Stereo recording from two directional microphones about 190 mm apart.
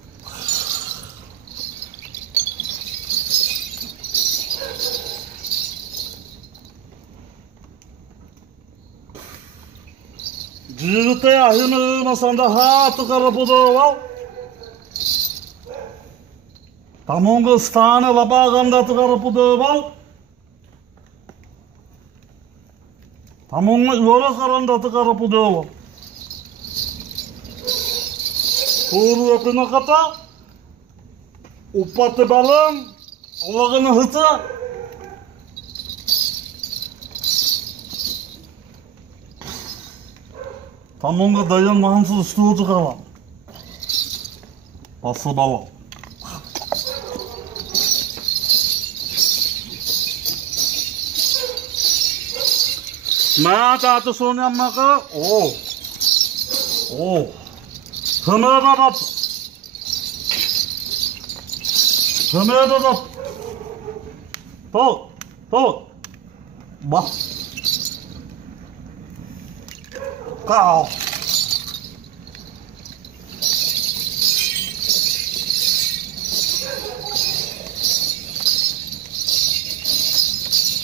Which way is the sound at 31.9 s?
5° right (ahead or behind).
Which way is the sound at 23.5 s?
20° right (ahead or behind).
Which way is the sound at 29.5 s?
10° right (ahead or behind).